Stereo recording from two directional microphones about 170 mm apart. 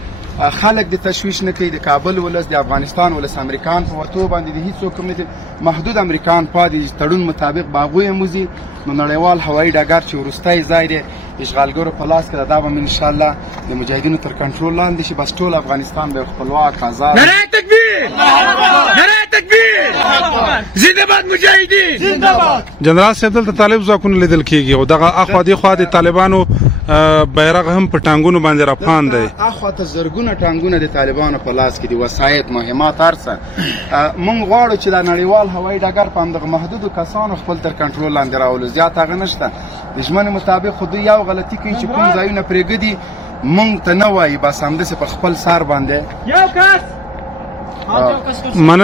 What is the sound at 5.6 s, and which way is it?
Speech, 25° right (ahead or behind).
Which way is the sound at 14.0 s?
35° right (ahead or behind).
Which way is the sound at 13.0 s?
45° right (ahead or behind).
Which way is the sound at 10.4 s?
15° right (ahead or behind).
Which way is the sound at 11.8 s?
35° right (ahead or behind).